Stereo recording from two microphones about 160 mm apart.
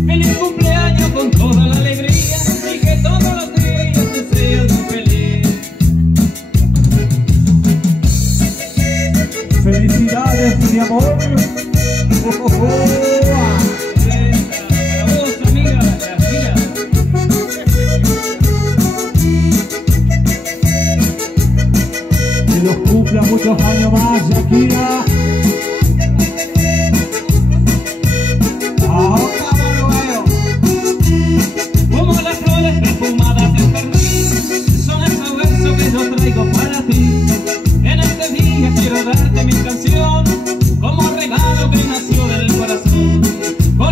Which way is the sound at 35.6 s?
5° right (ahead or behind).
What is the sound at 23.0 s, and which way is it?
Music, 30° right (ahead or behind).